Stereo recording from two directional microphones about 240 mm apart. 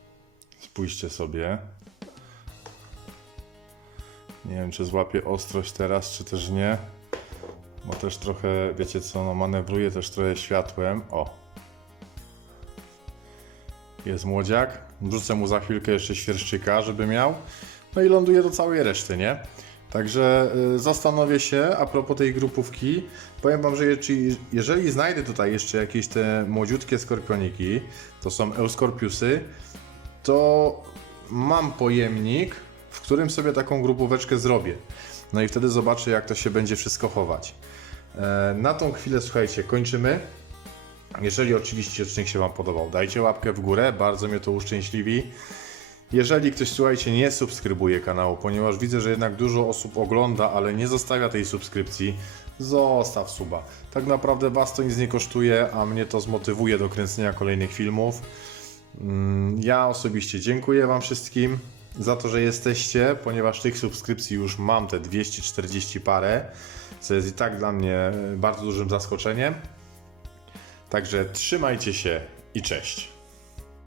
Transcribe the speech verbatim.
Spójrzcie sobie. Nie wiem, czy złapię ostrość teraz, czy też nie. Bo też trochę, wiecie co, no manewruję też trochę światłem. O! Jest młodziak. Wrzucę mu za chwilkę jeszcze świerszczyka, żeby miał. No i ląduję do całej reszty, nie? Także y, zastanowię się a propos tej grupówki. Powiem wam, że je, jeżeli znajdę tutaj jeszcze jakieś te młodziutkie skorpioniki, to są Euskorpiusy, to mam pojemnik, w którym sobie taką grupóweczkę zrobię. No i wtedy zobaczę, jak to się będzie wszystko chować. E, na tą chwilę, słuchajcie, kończymy. Jeżeli oczywiście odcinek się wam podobał, dajcie łapkę w górę, bardzo mnie to uszczęśliwi. Jeżeli ktoś, słuchajcie, nie subskrybuje kanału, ponieważ widzę, że jednak dużo osób ogląda, ale nie zostawia tej subskrypcji, zostaw suba. Tak naprawdę was to nic nie kosztuje, a mnie to zmotywuje do kręcenia kolejnych filmów. Ja osobiście dziękuję wam wszystkim za to, że jesteście, ponieważ tych subskrypcji już mam te dwieście czterdzieści parę, co jest i tak dla mnie bardzo dużym zaskoczeniem. Także trzymajcie się i cześć.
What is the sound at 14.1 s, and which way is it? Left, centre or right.
Speech, right.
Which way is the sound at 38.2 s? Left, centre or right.
Right.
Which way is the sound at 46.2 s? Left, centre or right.
Right.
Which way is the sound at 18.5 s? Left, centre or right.
Right.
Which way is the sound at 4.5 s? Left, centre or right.
Right.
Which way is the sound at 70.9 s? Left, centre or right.
Right.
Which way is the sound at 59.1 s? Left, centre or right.
Right.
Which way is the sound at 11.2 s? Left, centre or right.
Centre.